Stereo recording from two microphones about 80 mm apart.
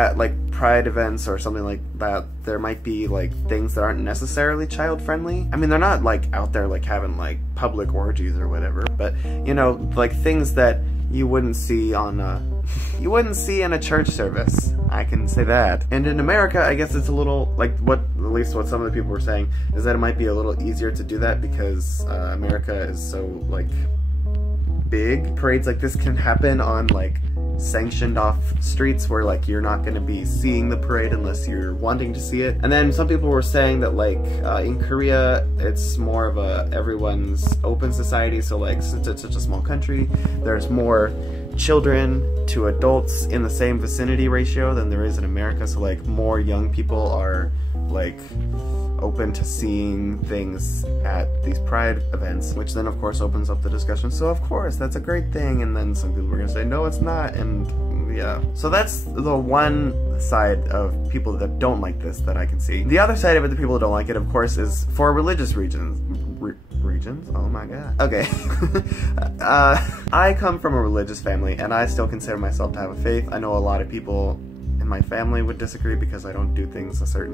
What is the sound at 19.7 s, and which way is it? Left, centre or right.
Speech, left.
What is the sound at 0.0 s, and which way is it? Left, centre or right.
Speech, centre.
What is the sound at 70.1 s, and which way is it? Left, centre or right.
Speech, left.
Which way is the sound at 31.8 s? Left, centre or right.
Left.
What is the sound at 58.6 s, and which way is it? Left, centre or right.
Speech, left.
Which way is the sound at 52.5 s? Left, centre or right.
Left.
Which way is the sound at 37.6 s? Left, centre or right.
Left.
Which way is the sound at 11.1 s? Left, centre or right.
Left.